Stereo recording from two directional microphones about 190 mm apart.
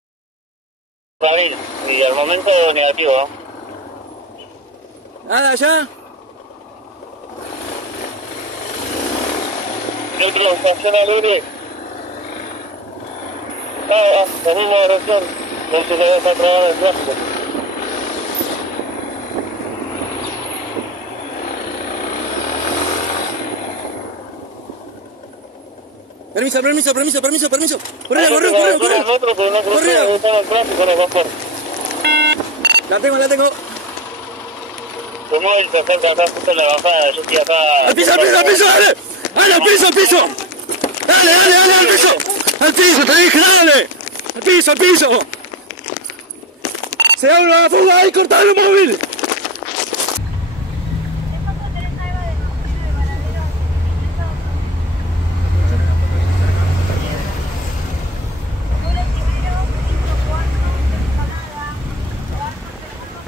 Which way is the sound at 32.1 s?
70° right (ahead or behind).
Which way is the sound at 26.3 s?
75° right (ahead or behind).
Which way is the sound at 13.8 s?
35° right (ahead or behind).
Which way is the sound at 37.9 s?
90° right.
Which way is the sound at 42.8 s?
80° right.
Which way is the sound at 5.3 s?
90° right.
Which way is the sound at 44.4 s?
90° right.